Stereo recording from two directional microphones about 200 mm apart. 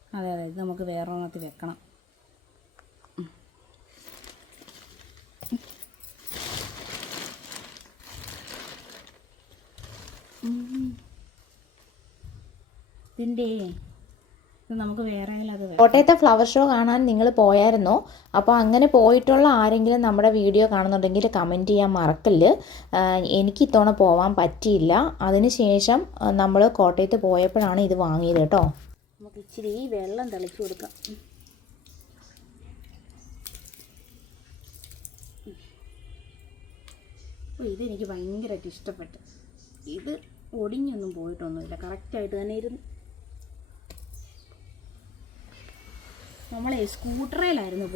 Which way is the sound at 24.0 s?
20° left (ahead or behind).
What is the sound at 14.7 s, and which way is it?
A woman's voice, 30° right (ahead or behind).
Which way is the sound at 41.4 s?
20° right (ahead or behind).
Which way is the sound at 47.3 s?
35° right (ahead or behind).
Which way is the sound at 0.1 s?
25° right (ahead or behind).